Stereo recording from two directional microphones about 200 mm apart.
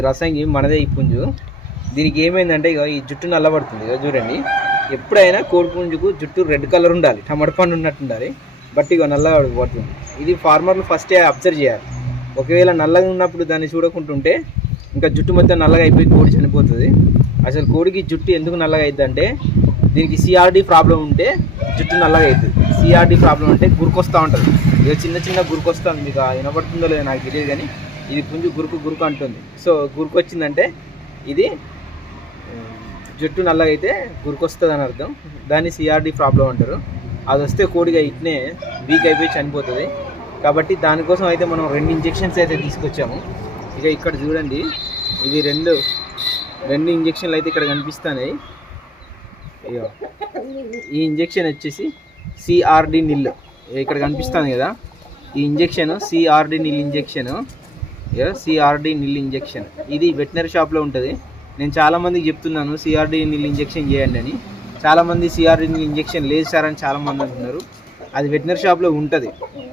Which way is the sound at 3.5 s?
30° left (ahead or behind).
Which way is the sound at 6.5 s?
35° left (ahead or behind).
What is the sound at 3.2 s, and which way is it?
Speech, 20° left (ahead or behind).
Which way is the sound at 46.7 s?
5° left (ahead or behind).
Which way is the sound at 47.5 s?
20° left (ahead or behind).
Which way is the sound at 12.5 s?
25° left (ahead or behind).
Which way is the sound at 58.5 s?
10° left (ahead or behind).